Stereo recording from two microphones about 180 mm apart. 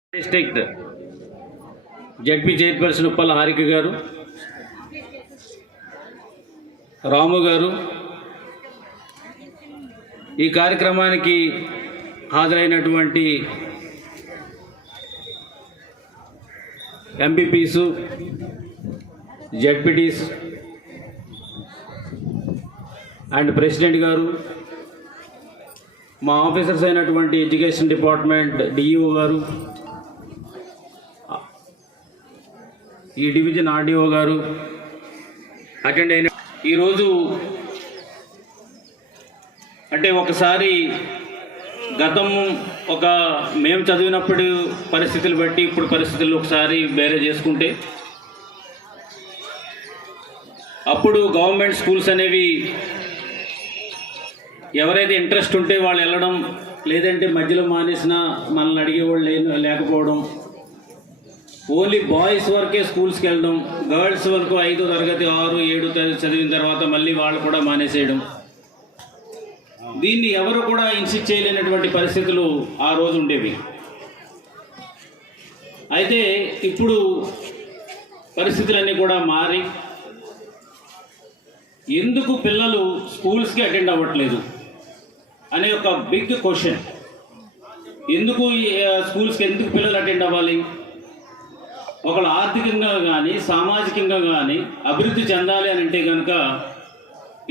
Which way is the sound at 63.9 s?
55° left (ahead or behind).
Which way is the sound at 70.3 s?
50° left (ahead or behind).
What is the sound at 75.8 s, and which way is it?
Speech, 45° left (ahead or behind).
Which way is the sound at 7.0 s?
30° left (ahead or behind).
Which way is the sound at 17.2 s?
30° left (ahead or behind).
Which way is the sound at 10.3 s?
30° left (ahead or behind).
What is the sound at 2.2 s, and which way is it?
A man's voice, 30° left (ahead or behind).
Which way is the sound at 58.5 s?
60° left (ahead or behind).